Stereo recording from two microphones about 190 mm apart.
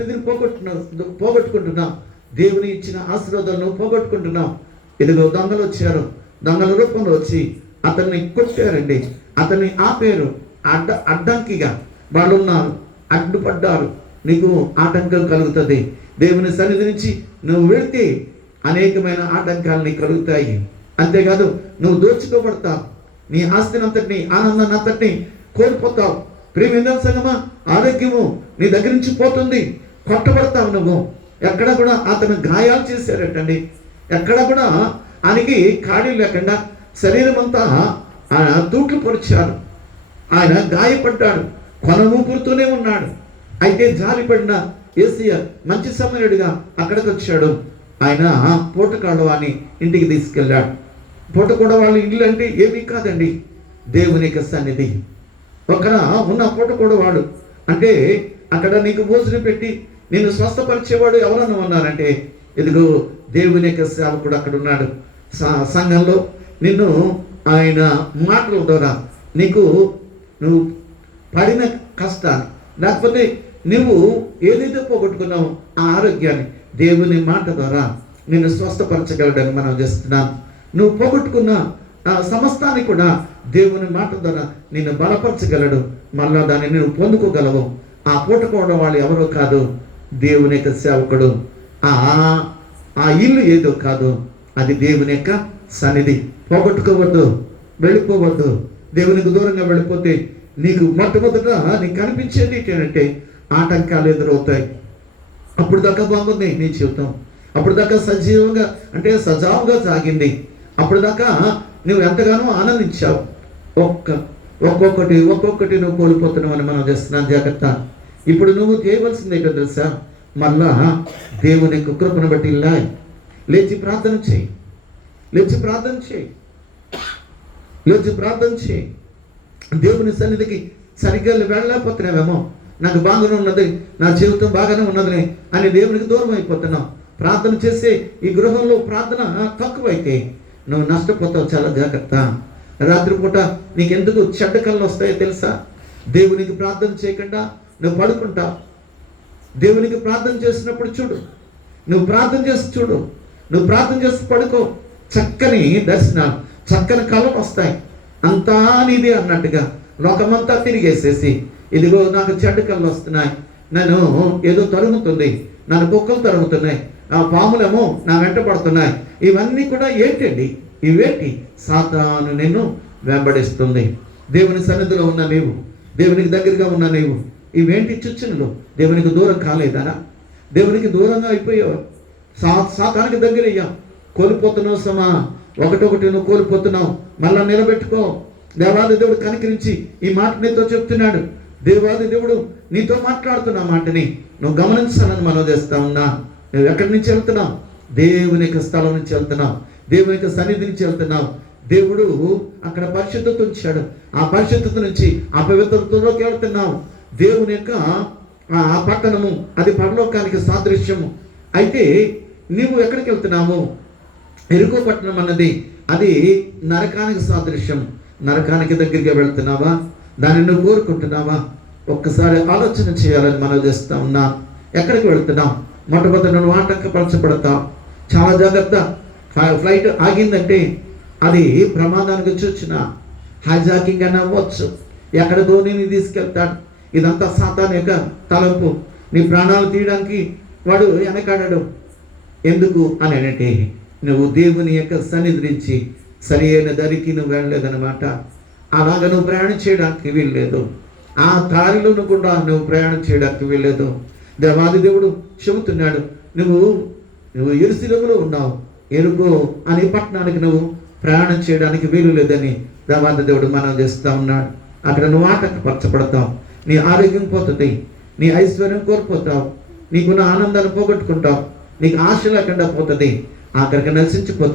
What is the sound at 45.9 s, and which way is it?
A man's voice, 55° right (ahead or behind).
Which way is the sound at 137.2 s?
55° right (ahead or behind).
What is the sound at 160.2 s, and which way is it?
A man's voice, 55° right (ahead or behind).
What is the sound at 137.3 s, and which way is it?
A man's voice, 55° right (ahead or behind).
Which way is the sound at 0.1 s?
55° right (ahead or behind).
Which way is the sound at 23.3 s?
55° right (ahead or behind).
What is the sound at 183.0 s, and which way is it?
A man's voice, 55° right (ahead or behind).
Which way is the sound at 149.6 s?
55° right (ahead or behind).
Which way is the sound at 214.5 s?
55° right (ahead or behind).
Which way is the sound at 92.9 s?
55° right (ahead or behind).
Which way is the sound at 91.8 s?
55° right (ahead or behind).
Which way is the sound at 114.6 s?
55° right (ahead or behind).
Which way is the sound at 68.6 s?
55° right (ahead or behind).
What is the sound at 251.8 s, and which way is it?
A man's voice, 55° right (ahead or behind).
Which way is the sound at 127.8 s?
55° right (ahead or behind).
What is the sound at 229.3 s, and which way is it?
A man's voice, 55° right (ahead or behind).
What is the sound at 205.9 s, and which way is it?
A man's voice, 55° right (ahead or behind).